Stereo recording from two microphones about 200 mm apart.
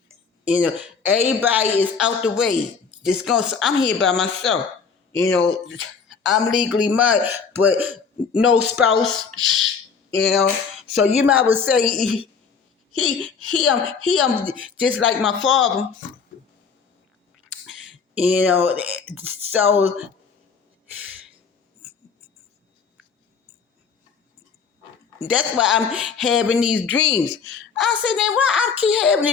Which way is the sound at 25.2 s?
5° right (ahead or behind).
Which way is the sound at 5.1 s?
65° left (ahead or behind).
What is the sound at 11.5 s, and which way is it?
Speech, 10° right (ahead or behind).